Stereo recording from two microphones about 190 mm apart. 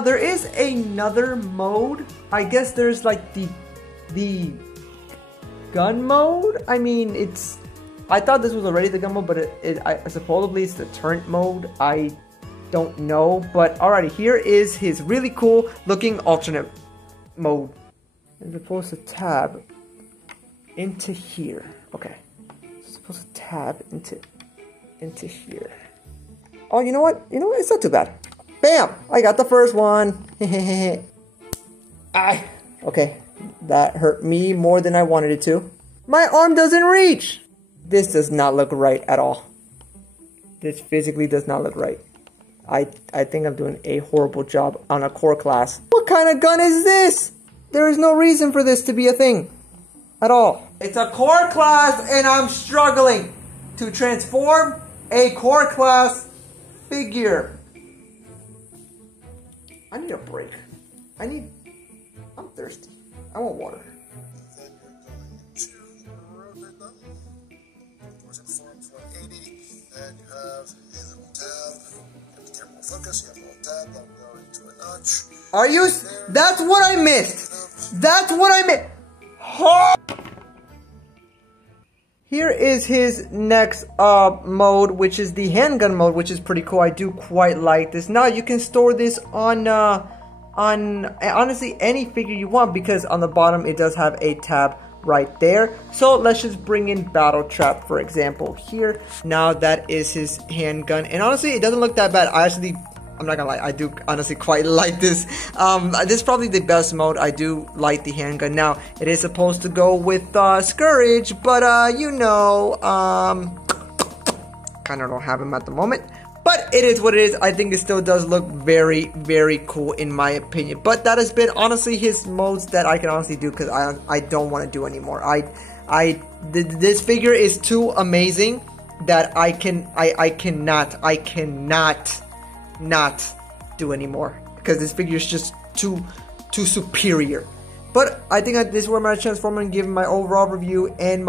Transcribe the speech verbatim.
There is another mode. I guess there's like the the gun mode. I mean, it's. I thought this was already the gun mode, but it, it I, supposedly it's the turret mode. I don't know, but alrighty, here is his really cool looking alternate mode. And we're supposed to tab into here. Okay, supposed to tab into into here. Oh, you know what? You know what? It's not too bad. Bam! I got the first one. Ah, okay, that hurt me more than I wanted it to. My arm doesn't reach. This does not look right at all. This physically does not look right. I I think I'm doing a horrible job on a core class. What kind of gun is this? There is no reason for this to be a thing at all. It's a core class and I'm struggling to transform a core class figure. I need a break. I need... I'm thirsty. I want water. And you have a little tab. You have to careful focus. You have a little tab. That'll go into a notch. Are you? That's what I missed. That's what I missed. Oh. Here is his next uh, mode, which is the handgun mode, which is pretty cool. I do quite like this. Now you can store this on, uh, on honestly any figure you want, because on the bottom it does have a tab right there. So let's just bring in Battle Trap, for example, here. Now that is his handgun, and honestly, it doesn't look that bad. I actually, I'm not gonna lie, I do honestly quite like this. Um, this is probably the best mode. I do like the handgun. Now, it is supposed to go with uh, Scourge, but uh, you know, um, kind of don't have him at the moment. But it is what it is. I think it still does look very, very cool in my opinion. But that has been honestly his modes that I can honestly do, because I I don't want to do anymore. I I th this figure is too amazing that I can I I cannot I cannot not do anymore, because this figure is just too too superior. But I think that this is where I'm gonna transform and give my overall review and my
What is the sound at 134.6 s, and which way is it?
Speech, 5° left (ahead or behind).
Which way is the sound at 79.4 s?
10° left (ahead or behind).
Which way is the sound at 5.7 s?
20° left (ahead or behind).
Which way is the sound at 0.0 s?
5° left (ahead or behind).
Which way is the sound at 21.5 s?
20° left (ahead or behind).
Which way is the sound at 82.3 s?
10° left (ahead or behind).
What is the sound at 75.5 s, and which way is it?
Speech, 20° left (ahead or behind).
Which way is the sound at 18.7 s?
20° left (ahead or behind).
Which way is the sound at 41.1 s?
20° left (ahead or behind).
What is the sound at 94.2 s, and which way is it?
A man's voice, 15° left (ahead or behind).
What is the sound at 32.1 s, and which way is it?
A woman's voice, 20° left (ahead or behind).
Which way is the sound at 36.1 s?
15° left (ahead or behind).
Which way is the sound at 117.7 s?
10° left (ahead or behind).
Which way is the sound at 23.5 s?
20° left (ahead or behind).